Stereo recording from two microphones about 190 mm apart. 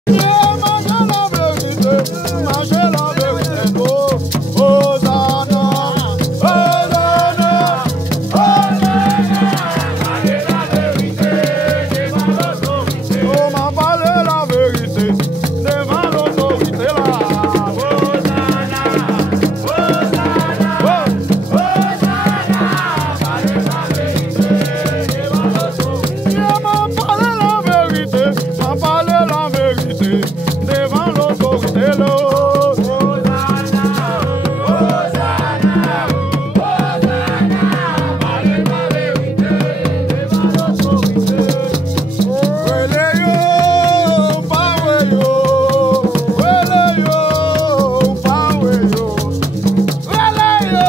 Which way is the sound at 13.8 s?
15° left (ahead or behind).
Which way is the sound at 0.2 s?
30° left (ahead or behind).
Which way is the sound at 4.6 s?
25° left (ahead or behind).